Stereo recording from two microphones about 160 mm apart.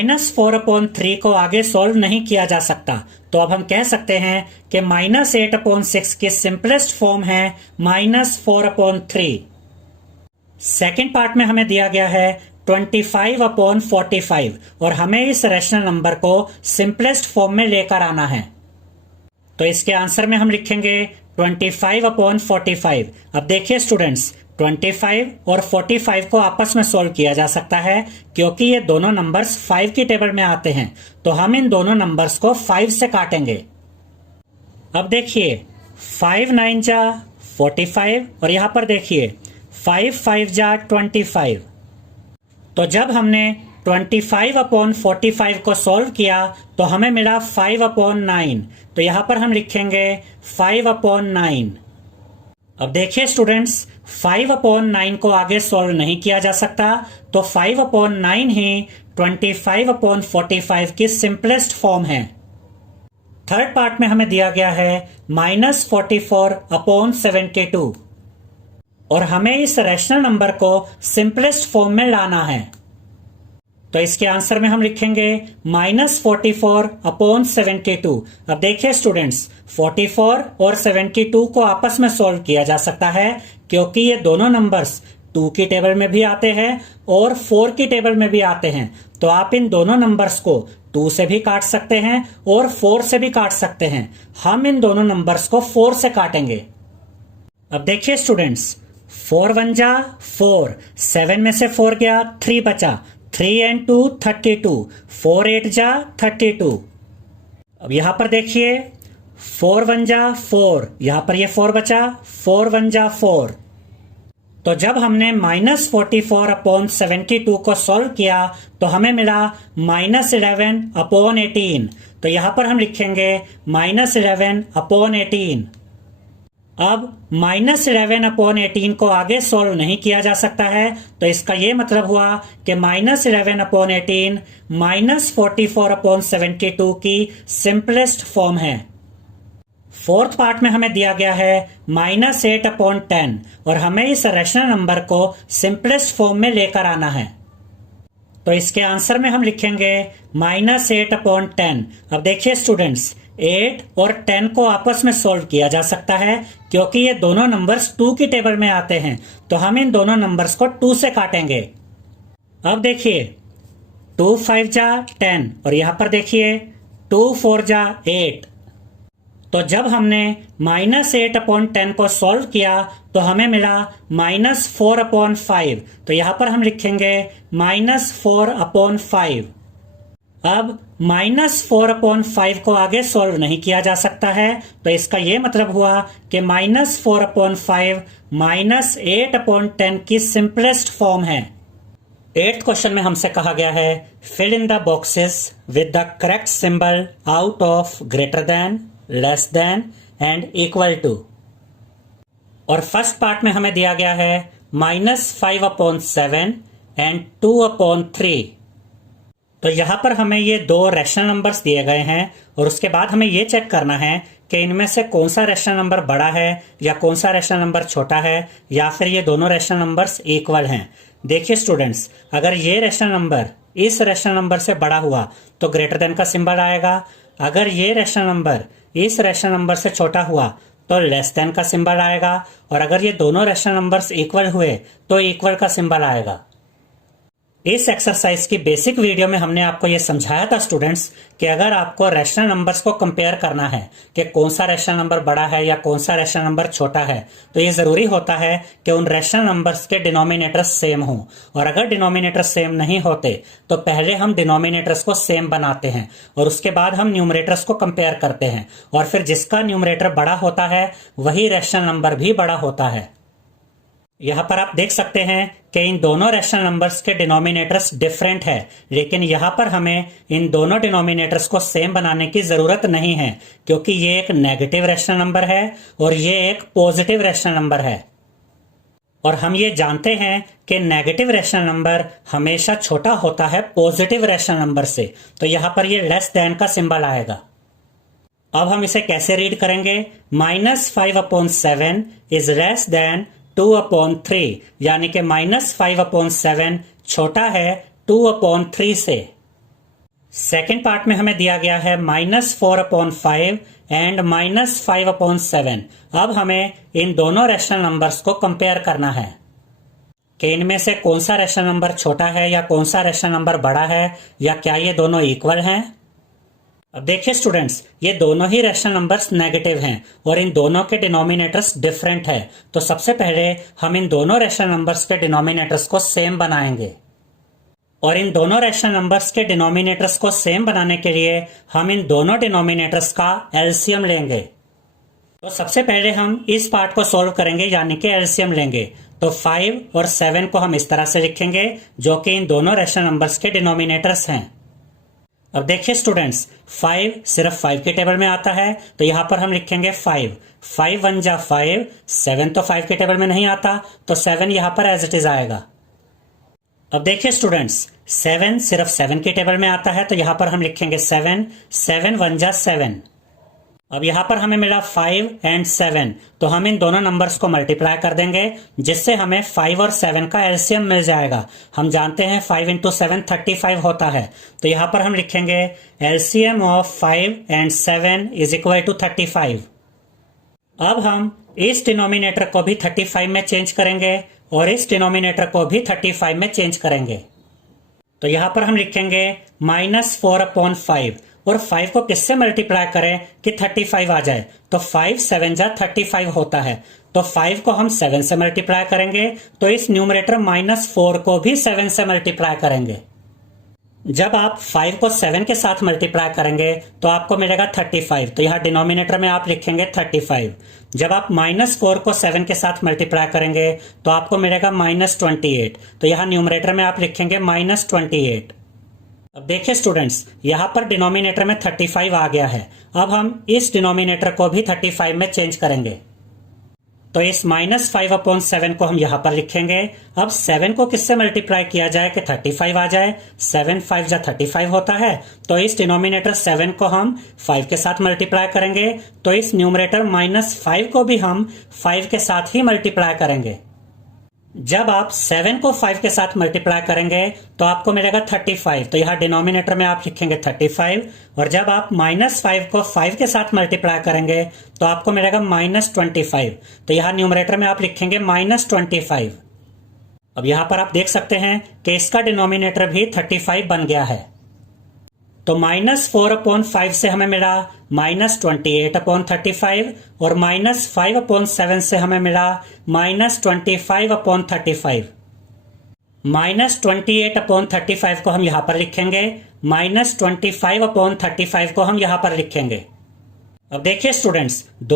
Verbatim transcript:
Minus four upon three को आगे solve नहीं किया जा सकता, तो अब हम कह सकते हैं कि माइनस एट अपॉन सिक्स की सिंपलेस्ट फॉर्म है minus four upon three. Second part में हमें दिया गया है twenty five upon forty five और हमें इस रैशनल नंबर को सिंपलेस्ट फॉर्म में लेकर आना है। तो इसके आंसर में हम लिखेंगे twenty five upon forty five. अब देखिए स्टूडेंट्स, ट्वेंटी फाइव और फोर्टी फाइव को आपस में सॉल्व किया जा सकता है क्योंकि ये दोनों नंबर्स फाइव की टेबल में आते हैं, तो हम इन दोनों नंबर्स को फाइव से काटेंगे। अब देखिए फाइव नाइन जा फोर्टी फाइव और यहां पर देखिए फाइव फाइव जा ट्वेंटी फाइव। तो जब हमने twenty five upon forty five को सॉल्व किया तो हमें मिला फाइव अपॉन नाइन, तो यहां पर हम लिखेंगे फाइव अपॉन नाइन। अब देखिए स्टूडेंट्स, फाइव अपॉन नाइन को आगे सॉल्व नहीं किया जा सकता, तो फाइव अपॉन नाइन ही twenty five upon forty five की सिंपलेस्ट फॉर्म है। थर्ड पार्ट में हमें दिया गया है minus forty four upon seventy two और हमें इस रैशनल नंबर को सिंपलेस्ट फॉर्म में लाना है। तो इसके आंसर में हम लिखेंगे minus forty four upon seventy two. अब देखिए स्टूडेंट्स, फोर्टी फोर और सेवेंटी टू को आपस में सॉल्व किया जा सकता है क्योंकि ये दोनों नंबर्स टू की टेबल में भी आते हैं और फोर की टेबल में भी आते हैं, तो आप इन दोनों नंबर्स को टू से भी काट सकते हैं और फोर से भी काट सकते हैं। हम इन दोनों नंबर्स को फोर से काटेंगे। अब देखिए स्टूडेंट्स, फोर वन जा फोर, सेवन में से फोर गया थ्री बचा, three and to thirty two, four eight जा थर्टी टू। अब यहां पर देखिए फोर वन जा फोर, यहां पर ये फोर बचा, फोर वन जा फोर। तो जब हमने minus forty four upon seventy two को सॉल्व किया तो हमें मिला माइनस इलेवन अपॉन एटीन, तो यहां पर हम लिखेंगे माइनस इलेवन अपॉन एटीन। अब माइनस इलेवन अपॉन एटीन को आगे सॉल्व नहीं किया जा सकता है, तो इसका यह मतलब हुआ कि minus eleven upon eighteen minus forty four upon seventy two की सिंपलेस्ट फॉर्म है। फोर्थ पार्ट में हमें दिया गया है माइनस एट अपॉन टेन और हमें इस रैशनल नंबर को सिंपलेस्ट फॉर्म में लेकर आना है। तो इसके आंसर में हम लिखेंगे माइनस एट अपॉन टेन। अब देखिए स्टूडेंट्स, एट और टेन को आपस में सॉल्व किया जा सकता है क्योंकि ये दोनों नंबर्स टू की टेबल में आते हैं, तो हम इन दोनों नंबर्स को टू से काटेंगे। अब देखिए टू फाइव जा टेन और यहां पर देखिए टू फोर जा एट। तो जब हमने माइनस एट अपॉन टेन को सॉल्व किया तो हमें मिला माइनस फोर अपॉन फाइव, तो यहां पर हम लिखेंगे माइनस फोर अपॉन फाइव। अब माइनस फोर अपॉन फाइव को आगे सॉल्व नहीं किया जा सकता है, तो इसका यह मतलब हुआ कि minus four upon five minus eight upon ten की सिंपलेस्ट फॉर्म है। एट्थ क्वेश्चन में हमसे कहा गया है fill in the boxes with the correct symbol out of greater than, less than and equal to. और फर्स्ट पार्ट में हमें दिया गया है minus five upon seven and two upon three. तो यहां पर हमें ये दो रैशनल नंबर्स दिए गए हैं और उसके बाद हमें ये चेक करना है कि इनमें से कौन सा रैशनल नंबर बड़ा है या कौन सा रैशनल नंबर छोटा है या फिर ये दोनों रैशनल नंबर्स इक्वल हैं। देखिए स्टूडेंट्स, अगर ये रैशनल नंबर इस रैशनल नंबर से बड़ा हुआ तो ग्रेटर देन का सिंबल आएगा, अगर ये रैशनल नंबर इस रैशनल नंबर से छोटा हुआ तो लेस देन का सिंबल आएगा, और अगर ये दोनों रैशनल नंबर्स इक्वल हुए तो इक्वल का सिंबल आएगा। इस एक्सरसाइज की बेसिक वीडियो में हमने आपको यह समझाया था स्टूडेंट्स कि अगर आपको रैशनल नंबर्स को कंपेयर करना है कि कौन सा रैशनल नंबर बड़ा है या कौन सा रैशनल नंबर छोटा है, तो ये जरूरी होता है कि उन रैशनल नंबर्स के डिनोमिनेटर्स सेम हो, और अगर डिनोमिनेटर्स सेम नहीं होते तो पहले हम डिनोमिनेटर्स को सेम बनाते हैं और उसके बाद हम न्यूमरेटर्स को कंपेयर करते हैं, और फिर जिसका न्यूमरेटर बड़ा होता है वही रैशनल नंबर भी बड़ा होता है। यहाँ पर आप देख सकते हैं कि इन दोनों रैशनल नंबर्स के डिनोमिनेटर्स डिफरेंट है, लेकिन यहाँ पर हमें इन दोनों डिनोमिनेटर्स को सेम बनाने की जरूरत नहीं है, क्योंकि ये एक नेगेटिव रैशनल नंबर है और ये एक पॉजिटिव रैशनल नंबर है। और हम ये जानते हैं कि नेगेटिव रैशनल नंबर हमेशा छोटा होता है पॉजिटिव रैशनल नंबर से, तो यहाँ पर ये लेस देन का सिंबल आएगा। अब हम इसे कैसे रीड करेंगे? Minus five upon seven is less than two upon three, यानी कि माइनस फाइव अपॉन सेवन छोटा है टू अपॉन थ्री से। सेकेंड पार्ट में हमें दिया गया है minus four upon five and minus five upon seven. अब हमें इन दोनों रैशनल नंबर्स को कंपेयर करना है कि इनमें से कौन सा रैशनल नंबर छोटा है या कौन सा रैशनल नंबर बड़ा है, या क्या ये दोनों इक्वल हैं। अब देखिए स्टूडेंट्स, ये दोनों ही रैशनल नंबर्स नेगेटिव हैं और इन दोनों के डिनोमिनेटर्स डिफरेंट है। तो सबसे पहले हम इन दोनों रैशनल नंबर्स के डिनोमिनेटर्स को सेम बनाएंगे, और इन दोनों रैशनल नंबर्स के डिनोमिनेटर्स को सेम बनाने के लिए हम इन दोनों डिनोमिनेटर्स का एलसीएम लेंगे। तो सबसे पहले हम इस पार्ट को सोल्व करेंगे, यानी कि एलसीएम लेंगे। तो फाइव और सेवन को हम इस तरह से लिखेंगे, जो कि इन दोनों रैशनल नंबर्स के डिनोमिनेटर्स हैं। अब देखिए स्टूडेंट्स, फाइव सिर्फ फाइव के टेबल में आता है, तो यहाँ पर हम लिखेंगे फाइव। फाइव वन जा फाइव, सेवन तो फाइव के टेबल में नहीं आता, तो सेवन यहाँ पर एज इट इज आएगा। अब देखिए स्टूडेंट्स, सेवन सिर्फ सेवन के टेबल में आता है, तो यहाँ पर हम लिखेंगे सेवन। सेवन वन जा सेवन। अब यहाँ पर हमें मिला फाइव एंड सेवन, तो हम इन दोनों नंबर्स को मल्टीप्लाई कर देंगे, जिससे हमें फाइव और सेवन का एलसीएम मिल जाएगा। हम जानते हैं five into seven thirty five होता है, तो यहाँ पर हम लिखेंगे LCM of five and seven is equal to thirty five. अब हम इस डिनोमिनेटर को भी थर्टी फाइव में चेंज करेंगे और इस डिनोमिनेटर को भी थर्टी फाइव में चेंज करेंगे। तो यहाँ पर हम लिखेंगे माइनस फोर अपॉन फाइव, और फाइव को किससे मल्टीप्लाई करें कि थर्टी फाइव आ जाए, तो फाइव सेवन जा थर्टी फाइव होता है। तो फाइव को हम सेवन से मल्टीप्लाई करेंगे, तो इस न्यूमरेटर माइनस फोर को भी सेवन से मल्टीप्लाई करेंगे। जब आप फाइव को सेवन के साथ मल्टीप्लाई करेंगे तो आपको मिलेगा थर्टी फाइव, तो यहाँ डिनोमिनेटर में आप लिखेंगे थर्टी फाइव। जब आप माइनस फोर को सेवन के साथ मल्टीप्लाई करेंगे तो आपको मिलेगा माइनस ट्वेंटी एट, तो यहाँ न्यूमरेटर में आप लिखेंगे माइनस ट्वेंटी एट। अब देखिए स्टूडेंट्स, यहाँ पर डिनोमिनेटर में थर्टी फाइव आ गया है। अब हम इस डिनोमिनेटर को भी थर्टी फाइव में चेंज करेंगे, तो इस माइनस फाइव अपॉन सेवन को हम यहाँ पर लिखेंगे। अब सेवन को किससे मल्टीप्लाई किया जाए कि थर्टी फाइव आ जाए, सेवन फाइव जा थर्टी फाइव होता है, तो इस डिनोमिनेटर सेवन को हम फाइव के साथ मल्टीप्लाई करेंगे, तो इस न्यूमरेटर माइनस फाइव को भी हम फाइव के साथ ही मल्टीप्लाई करेंगे। जब आप सेवन को फाइव के साथ मल्टीप्लाई करेंगे तो आपको मिलेगा थर्टी फाइव, तो यहाँ डिनोमिनेटर में आप लिखेंगे थर्टी फाइव, और जब आप माइनस फाइव को फाइव के साथ मल्टीप्लाई करेंगे तो आपको मिलेगा माइनस ट्वेंटी फाइव, तो यहाँ न्यूमरेटर में आप लिखेंगे माइनस ट्वेंटी फाइव। अब यहाँ पर आप देख सकते हैं कि इसका डिनोमिनेटर भी थर्टी फाइव बन गया है। तो माइनस फोर अपॉन फाइव से हमें मिला minus twenty eight upon thirty five, और माइनस फाइव अपॉन सेवन से हमें मिला minus twenty five upon thirty five. Minus twenty eight upon thirty five को हम यहाँ पर लिखेंगे, minus twenty five upon thirty five को हम यहाँ पर लिखेंगे। अब देखिए स्टूडेंट्स,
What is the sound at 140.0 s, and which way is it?
Speech, 55° right (ahead or behind).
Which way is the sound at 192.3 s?
50° left (ahead or behind).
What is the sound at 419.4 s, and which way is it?
Speech, 40° left (ahead or behind).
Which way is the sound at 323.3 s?
40° left (ahead or behind).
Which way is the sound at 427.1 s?
45° left (ahead or behind).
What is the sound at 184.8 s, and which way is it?
Speech, 50° right (ahead or behind).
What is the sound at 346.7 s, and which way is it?
Speech, 40° left (ahead or behind).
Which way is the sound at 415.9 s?
40° left (ahead or behind).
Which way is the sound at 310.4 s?
45° left (ahead or behind).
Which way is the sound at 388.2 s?
50° left (ahead or behind).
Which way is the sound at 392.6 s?
45° left (ahead or behind).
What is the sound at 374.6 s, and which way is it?
Speech, 50° left (ahead or behind).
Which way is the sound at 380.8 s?
50° left (ahead or behind).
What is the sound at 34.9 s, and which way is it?
Speech, 50° right (ahead or behind).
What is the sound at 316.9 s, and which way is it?
Speech, 45° left (ahead or behind).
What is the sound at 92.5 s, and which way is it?
Speech, 45° right (ahead or behind).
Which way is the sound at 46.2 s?
45° right (ahead or behind).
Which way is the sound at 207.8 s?
35° left (ahead or behind).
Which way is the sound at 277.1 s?
45° left (ahead or behind).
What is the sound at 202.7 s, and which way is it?
Speech, 45° left (ahead or behind).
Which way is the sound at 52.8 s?
50° right (ahead or behind).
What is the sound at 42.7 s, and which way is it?
Speech, 50° right (ahead or behind).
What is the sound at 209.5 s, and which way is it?
Speech, 50° left (ahead or behind).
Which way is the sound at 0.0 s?
55° right (ahead or behind).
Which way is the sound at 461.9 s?
45° left (ahead or behind).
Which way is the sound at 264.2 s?
45° left (ahead or behind).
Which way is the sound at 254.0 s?
40° left (ahead or behind).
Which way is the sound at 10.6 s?
50° right (ahead or behind).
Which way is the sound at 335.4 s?
55° left (ahead or behind).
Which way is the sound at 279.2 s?
45° left (ahead or behind).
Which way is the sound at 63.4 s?
50° right (ahead or behind).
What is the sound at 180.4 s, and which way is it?
Speech, 50° right (ahead or behind).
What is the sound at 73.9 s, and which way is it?
Speech, 50° right (ahead or behind).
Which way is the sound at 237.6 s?
50° left (ahead or behind).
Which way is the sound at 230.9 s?
45° left (ahead or behind).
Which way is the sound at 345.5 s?
50° left (ahead or behind).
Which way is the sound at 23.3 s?
50° right (ahead or behind).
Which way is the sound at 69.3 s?
50° right (ahead or behind).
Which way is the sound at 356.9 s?
55° left (ahead or behind).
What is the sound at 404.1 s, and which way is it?
Speech, 45° left (ahead or behind).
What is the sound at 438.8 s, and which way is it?
Speech, 45° left (ahead or behind).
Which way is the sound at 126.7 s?
50° right (ahead or behind).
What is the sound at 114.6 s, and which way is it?
Speech, 55° right (ahead or behind).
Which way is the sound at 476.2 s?
45° left (ahead or behind).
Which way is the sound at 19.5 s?
50° right (ahead or behind).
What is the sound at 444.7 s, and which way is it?
Speech, 45° left (ahead or behind).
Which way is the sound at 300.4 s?
50° left (ahead or behind).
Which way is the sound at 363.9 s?
45° left (ahead or behind).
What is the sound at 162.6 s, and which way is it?
Speech, 50° right (ahead or behind).